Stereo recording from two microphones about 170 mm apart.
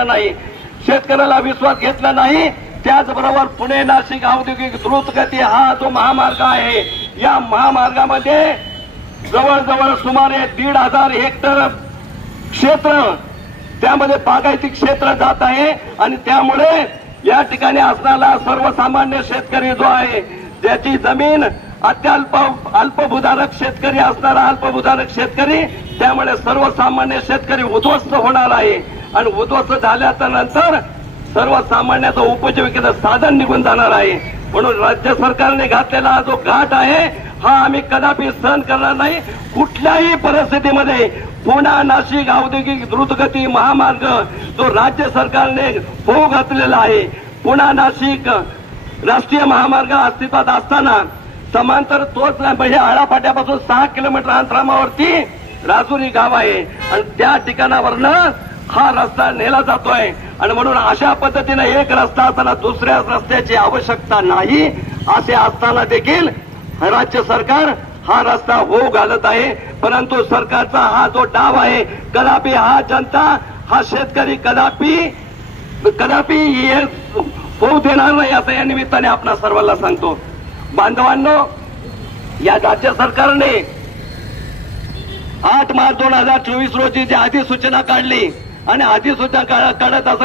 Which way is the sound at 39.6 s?
10° right (ahead or behind).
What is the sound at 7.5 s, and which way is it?
A man's voice, 10° right (ahead or behind).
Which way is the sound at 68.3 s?
10° right (ahead or behind).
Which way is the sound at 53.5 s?
10° right (ahead or behind).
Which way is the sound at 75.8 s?
10° right (ahead or behind).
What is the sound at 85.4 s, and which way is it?
A man's voice, 45° right (ahead or behind).